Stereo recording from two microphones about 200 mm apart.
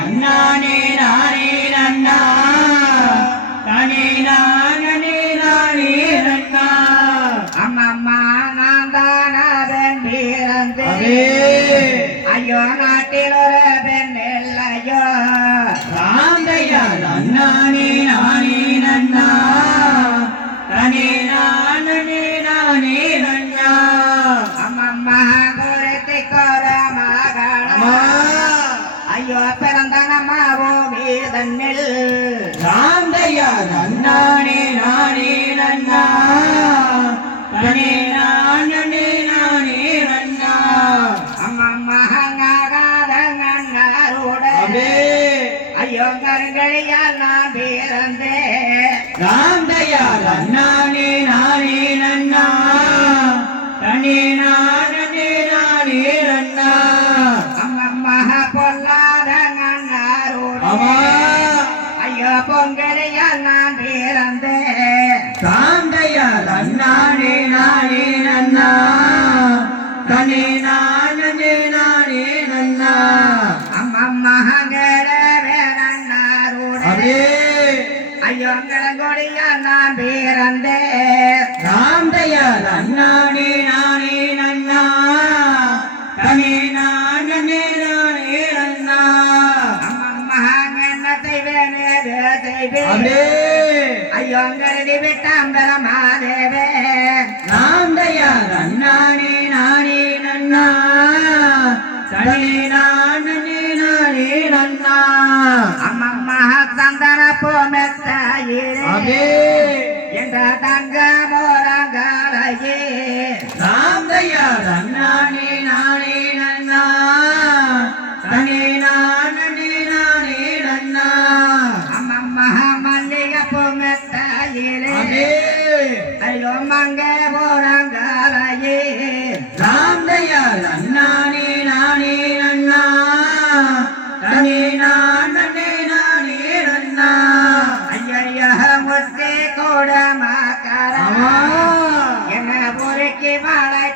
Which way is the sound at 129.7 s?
60° left (ahead or behind).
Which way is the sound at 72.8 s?
60° left (ahead or behind).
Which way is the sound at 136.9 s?
60° left (ahead or behind).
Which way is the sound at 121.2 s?
60° left (ahead or behind).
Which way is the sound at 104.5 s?
20° left (ahead or behind).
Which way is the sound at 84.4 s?
60° left (ahead or behind).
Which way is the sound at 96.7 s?
60° left (ahead or behind).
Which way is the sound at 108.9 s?
20° left (ahead or behind).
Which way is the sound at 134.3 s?
60° left (ahead or behind).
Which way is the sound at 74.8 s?
65° left (ahead or behind).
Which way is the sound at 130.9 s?
60° left (ahead or behind).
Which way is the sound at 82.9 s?
60° left (ahead or behind).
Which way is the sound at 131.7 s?
60° left (ahead or behind).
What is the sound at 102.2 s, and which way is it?
Music, 55° left (ahead or behind).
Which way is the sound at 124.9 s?
60° left (ahead or behind).